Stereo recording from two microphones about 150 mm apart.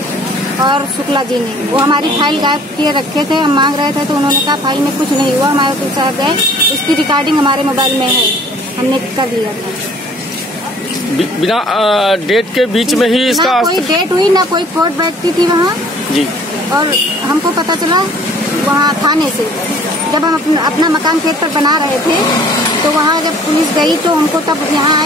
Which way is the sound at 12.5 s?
Centre (ahead or behind).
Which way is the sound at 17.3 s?
30° right (ahead or behind).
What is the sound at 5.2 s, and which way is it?
A woman's voice, 30° right (ahead or behind).